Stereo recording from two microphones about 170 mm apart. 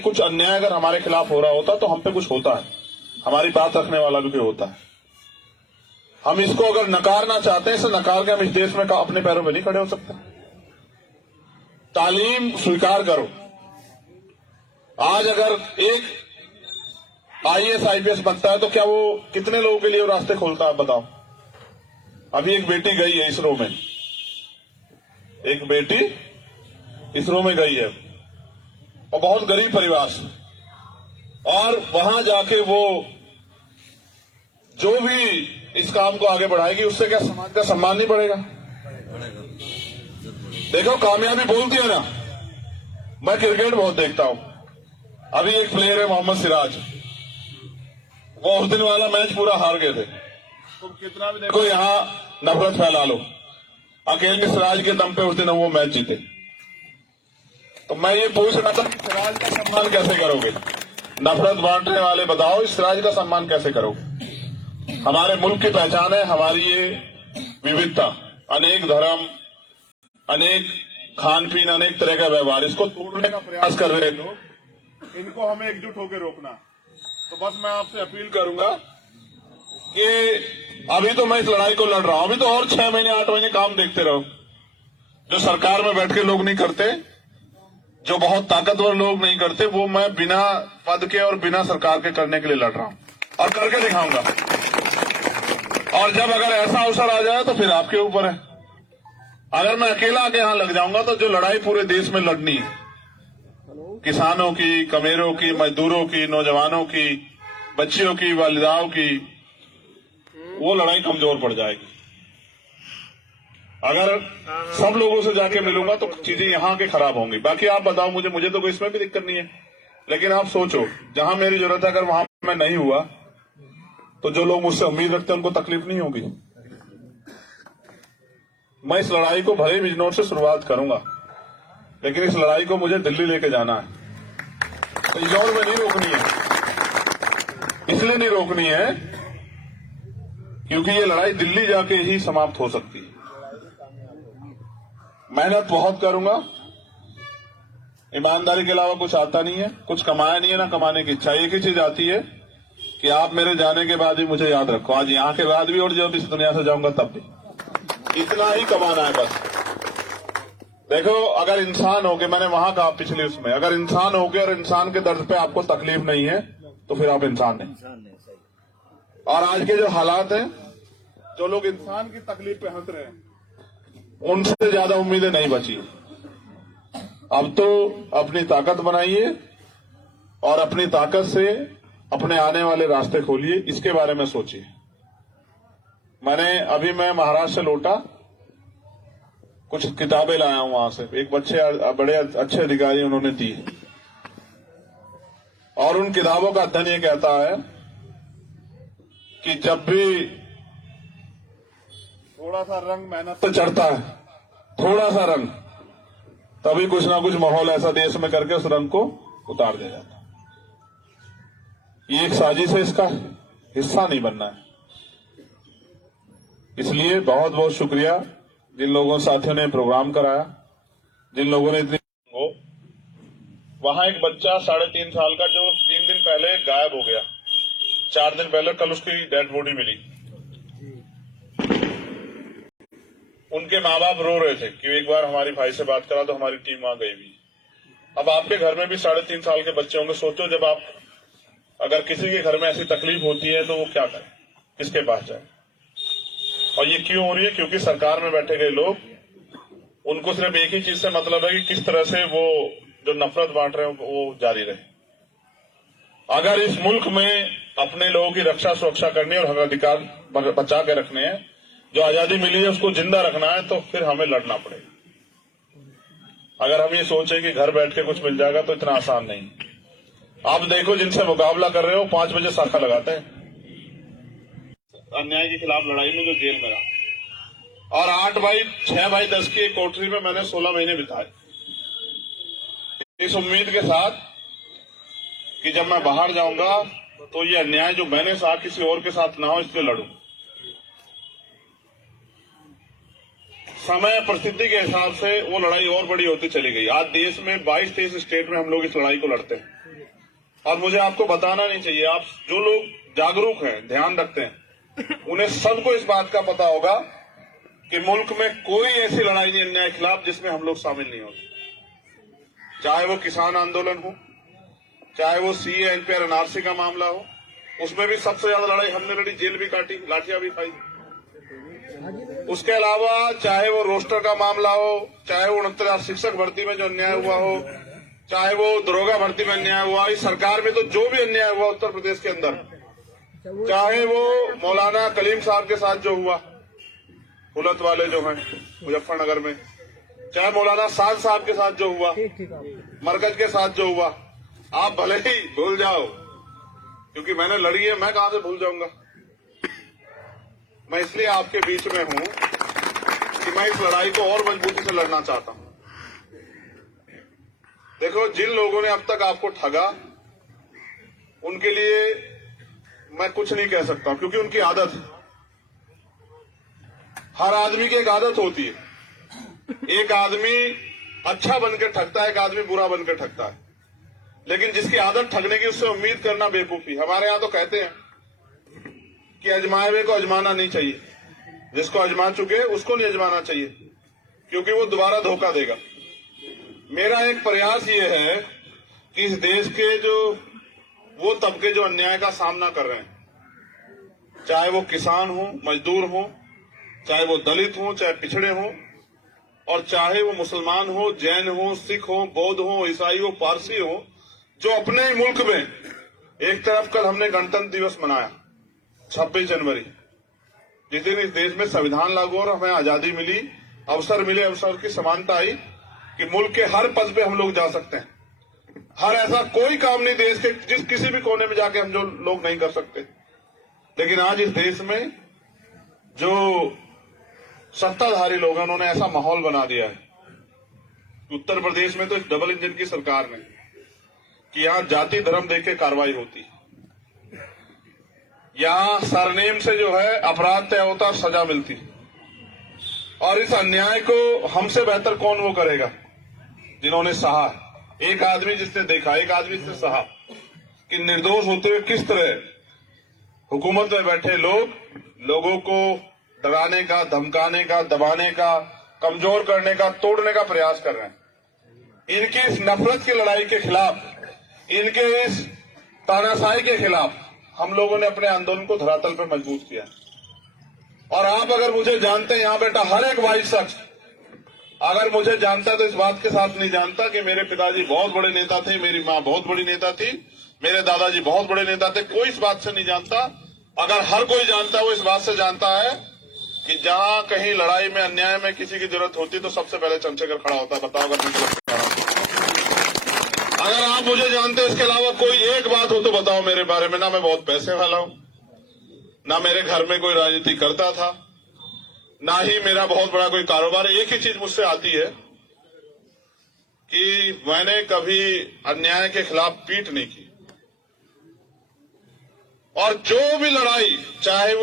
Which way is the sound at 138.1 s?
30° right (ahead or behind).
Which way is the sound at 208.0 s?
15° right (ahead or behind).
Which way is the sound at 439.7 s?
35° right (ahead or behind).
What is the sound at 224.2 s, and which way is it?
A man's voice, 35° right (ahead or behind).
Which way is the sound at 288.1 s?
40° right (ahead or behind).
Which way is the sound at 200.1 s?
10° right (ahead or behind).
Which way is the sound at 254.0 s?
Centre (ahead or behind).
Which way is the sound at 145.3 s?
35° right (ahead or behind).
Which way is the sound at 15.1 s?
35° right (ahead or behind).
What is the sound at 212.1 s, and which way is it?
A man's voice, 35° right (ahead or behind).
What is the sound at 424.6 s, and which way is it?
Speech, 15° right (ahead or behind).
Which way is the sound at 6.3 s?
40° right (ahead or behind).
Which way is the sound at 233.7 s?
35° right (ahead or behind).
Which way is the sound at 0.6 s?
25° right (ahead or behind).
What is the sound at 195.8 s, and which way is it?
A man's voice, 35° right (ahead or behind).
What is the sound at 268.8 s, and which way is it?
A man's voice, 35° right (ahead or behind).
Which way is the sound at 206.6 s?
35° right (ahead or behind).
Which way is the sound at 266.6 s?
35° right (ahead or behind).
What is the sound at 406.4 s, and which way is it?
A man's voice, 20° right (ahead or behind).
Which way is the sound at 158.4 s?
45° right (ahead or behind).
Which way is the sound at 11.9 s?
35° right (ahead or behind).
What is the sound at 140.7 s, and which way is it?
A man's voice, 30° right (ahead or behind).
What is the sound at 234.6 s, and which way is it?
A man's voice, 35° right (ahead or behind).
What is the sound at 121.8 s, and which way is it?
Speech, 35° right (ahead or behind).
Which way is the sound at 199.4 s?
30° right (ahead or behind).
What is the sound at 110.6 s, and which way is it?
A man's voice, 35° right (ahead or behind).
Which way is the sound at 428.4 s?
35° right (ahead or behind).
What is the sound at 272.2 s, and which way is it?
A man's voice, 35° right (ahead or behind).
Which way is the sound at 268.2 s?
10° right (ahead or behind).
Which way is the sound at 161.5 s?
10° right (ahead or behind).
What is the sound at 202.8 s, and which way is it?
A man's voice, 30° right (ahead or behind).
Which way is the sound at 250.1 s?
10° right (ahead or behind).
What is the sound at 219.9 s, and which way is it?
A man's voice, 10° right (ahead or behind).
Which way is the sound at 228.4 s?
35° right (ahead or behind).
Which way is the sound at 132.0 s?
35° right (ahead or behind).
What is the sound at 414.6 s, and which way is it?
A man's voice, 40° right (ahead or behind).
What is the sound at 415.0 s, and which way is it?
A man's voice, 15° right (ahead or behind).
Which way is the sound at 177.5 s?
30° right (ahead or behind).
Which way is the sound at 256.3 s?
35° right (ahead or behind).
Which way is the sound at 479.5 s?
10° right (ahead or behind).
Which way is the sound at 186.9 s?
35° right (ahead or behind).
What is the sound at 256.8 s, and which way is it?
A man's voice, 35° right (ahead or behind).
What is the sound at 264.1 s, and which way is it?
A man's voice, 10° right (ahead or behind).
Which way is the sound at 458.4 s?
35° right (ahead or behind).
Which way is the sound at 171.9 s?
20° right (ahead or behind).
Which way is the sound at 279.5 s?
35° right (ahead or behind).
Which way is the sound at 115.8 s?
10° right (ahead or behind).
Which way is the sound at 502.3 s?
10° right (ahead or behind).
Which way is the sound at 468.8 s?
40° right (ahead or behind).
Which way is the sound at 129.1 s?
35° right (ahead or behind).